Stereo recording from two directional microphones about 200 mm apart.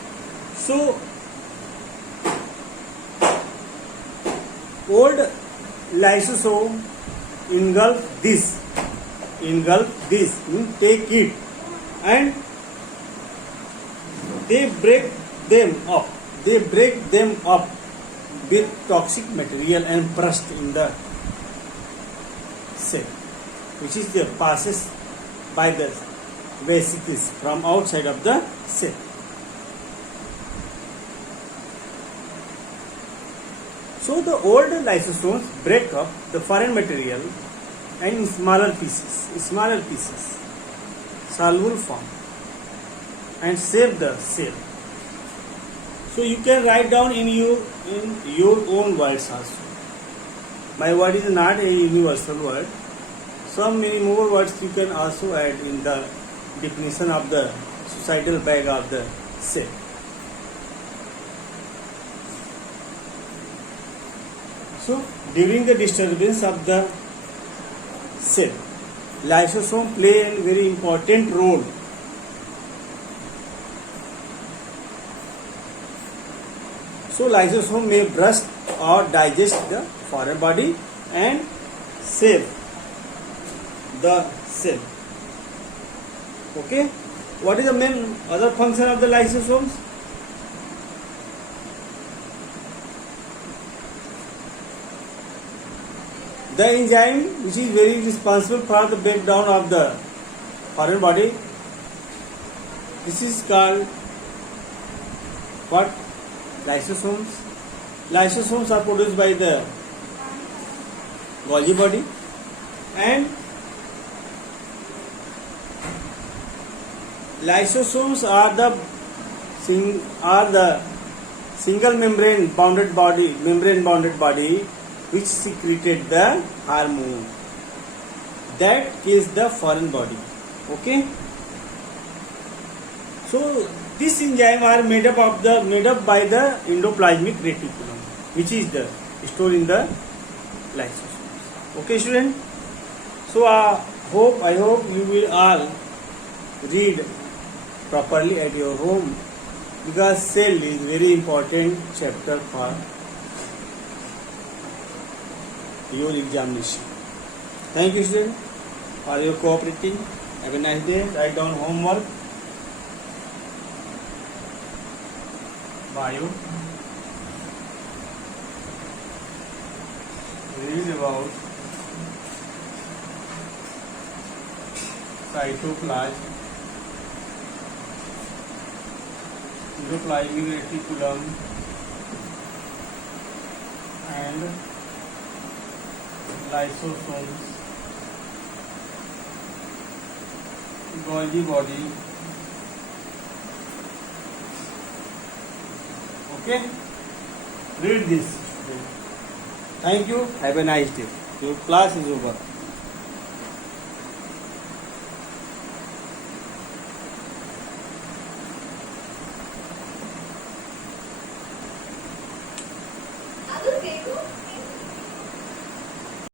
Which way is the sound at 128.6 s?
25° left (ahead or behind).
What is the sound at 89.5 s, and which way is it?
A woman's voice, 50° left (ahead or behind).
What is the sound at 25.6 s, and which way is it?
Speech, 20° left (ahead or behind).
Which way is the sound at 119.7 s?
15° left (ahead or behind).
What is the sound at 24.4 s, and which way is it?
Speech, 20° left (ahead or behind).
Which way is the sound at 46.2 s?
35° left (ahead or behind).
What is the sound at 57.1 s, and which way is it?
Speech, 20° left (ahead or behind).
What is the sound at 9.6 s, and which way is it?
Speech, 10° left (ahead or behind).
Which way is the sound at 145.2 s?
30° left (ahead or behind).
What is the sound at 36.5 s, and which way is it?
Speech, 15° left (ahead or behind).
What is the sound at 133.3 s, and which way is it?
Speech, 50° left (ahead or behind).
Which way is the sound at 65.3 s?
30° left (ahead or behind).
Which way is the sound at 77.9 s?
20° left (ahead or behind).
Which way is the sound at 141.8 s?
5° left (ahead or behind).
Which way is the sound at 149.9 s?
15° left (ahead or behind).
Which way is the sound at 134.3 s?
35° left (ahead or behind).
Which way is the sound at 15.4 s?
30° left (ahead or behind).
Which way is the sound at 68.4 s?
25° left (ahead or behind).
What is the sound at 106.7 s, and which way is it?
A man's voice, 15° left (ahead or behind).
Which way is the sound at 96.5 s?
20° left (ahead or behind).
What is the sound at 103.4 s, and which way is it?
Speech, 25° left (ahead or behind).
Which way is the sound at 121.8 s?
15° left (ahead or behind).